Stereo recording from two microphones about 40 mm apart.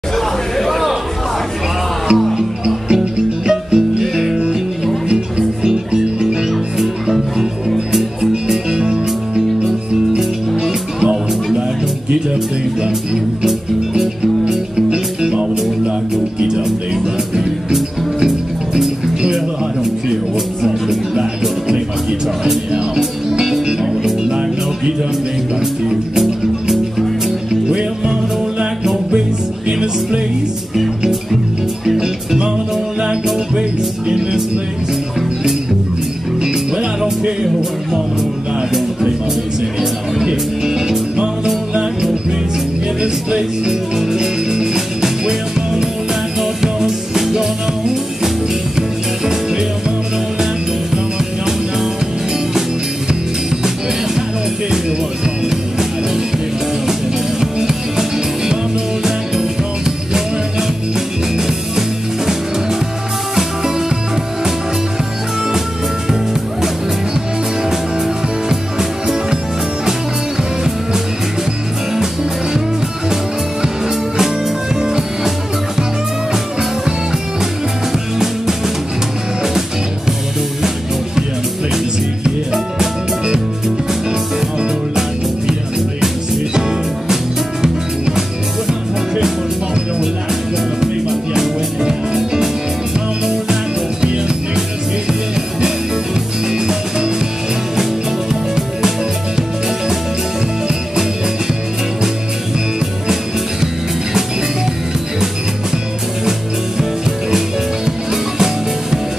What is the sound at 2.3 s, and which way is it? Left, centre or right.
Music, right.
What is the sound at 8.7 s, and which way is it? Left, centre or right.
Music, right.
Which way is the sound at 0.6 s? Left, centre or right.
Centre.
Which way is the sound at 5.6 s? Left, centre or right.
Centre.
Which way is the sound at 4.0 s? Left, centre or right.
Centre.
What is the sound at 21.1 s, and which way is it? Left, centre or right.
Speech, centre.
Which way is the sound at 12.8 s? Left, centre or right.
Centre.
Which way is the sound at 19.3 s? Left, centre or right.
Centre.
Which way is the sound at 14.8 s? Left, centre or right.
Right.